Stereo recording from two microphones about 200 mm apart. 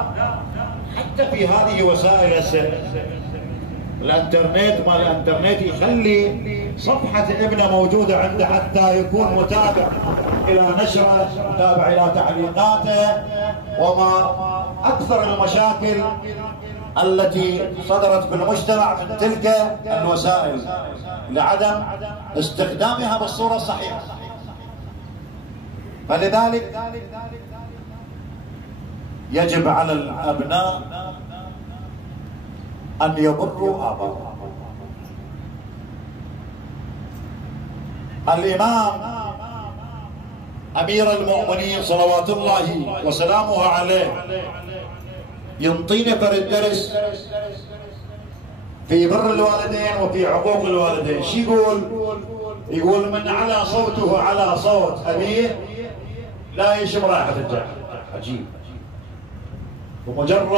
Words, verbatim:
حتى في هذه وسائل الانترنت، ما الانترنت يخلي صفحة ابنه موجودة عنده حتى يكون متابع إلى نشره، متابع إلى تعليقاته. وما أكثر المشاكل التي صدرت في المجتمع من تلك الوسائل لعدم استخدامها بالصورة الصحيحة. فلذلك يجب على الأبناء أن يبروا آباءهم. الإمام أمير المؤمنين صلوات الله وسلامه عليه ينطينا فرد درس في بر الوالدين وفي عقوق الوالدين. شو يقول؟ يقول من على صوته على صوت أبيه لا يشم رائحة الجنة. عجيب. ومجرد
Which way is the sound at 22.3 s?
20° right (ahead or behind).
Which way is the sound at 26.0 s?
15° right (ahead or behind).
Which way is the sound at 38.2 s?
20° right (ahead or behind).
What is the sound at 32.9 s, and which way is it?
A man's voice, 15° right (ahead or behind).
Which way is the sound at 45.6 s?
60° right (ahead or behind).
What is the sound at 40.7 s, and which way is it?
A man's voice, 40° right (ahead or behind).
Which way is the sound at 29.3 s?
15° right (ahead or behind).